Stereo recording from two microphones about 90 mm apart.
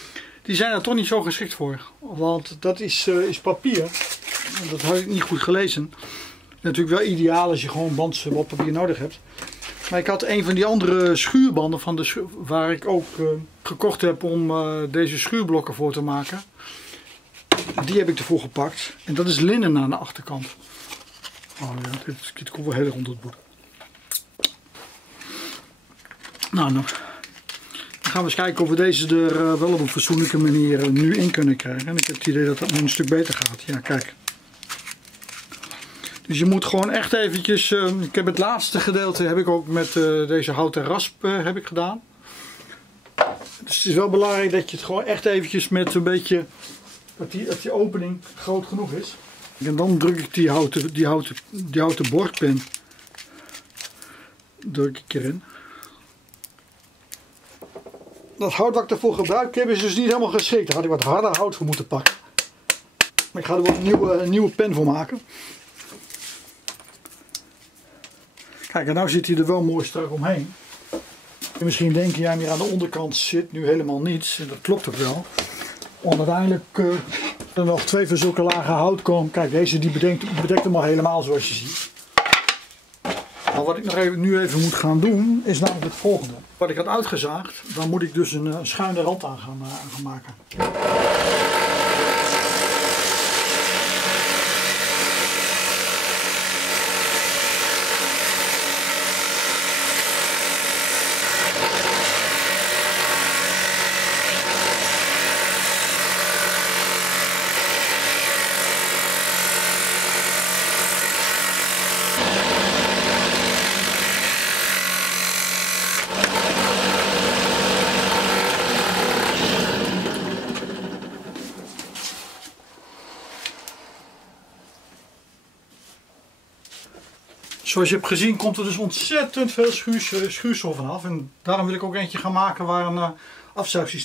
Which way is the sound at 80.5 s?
25° left (ahead or behind).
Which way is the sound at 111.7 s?
5° right (ahead or behind).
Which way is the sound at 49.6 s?
30° left (ahead or behind).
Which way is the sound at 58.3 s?
Centre (ahead or behind).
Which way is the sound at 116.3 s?
5° right (ahead or behind).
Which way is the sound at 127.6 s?
Centre (ahead or behind).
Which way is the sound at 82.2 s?
10° left (ahead or behind).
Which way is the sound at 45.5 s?
20° left (ahead or behind).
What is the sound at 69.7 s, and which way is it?
Speech, 10° left (ahead or behind).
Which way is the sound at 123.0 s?
10° left (ahead or behind).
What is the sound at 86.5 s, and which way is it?
Speech, 15° left (ahead or behind).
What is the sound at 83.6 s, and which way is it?
Speech, 15° left (ahead or behind).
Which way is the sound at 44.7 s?
5° right (ahead or behind).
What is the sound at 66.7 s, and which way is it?
Typing, 15° right (ahead or behind).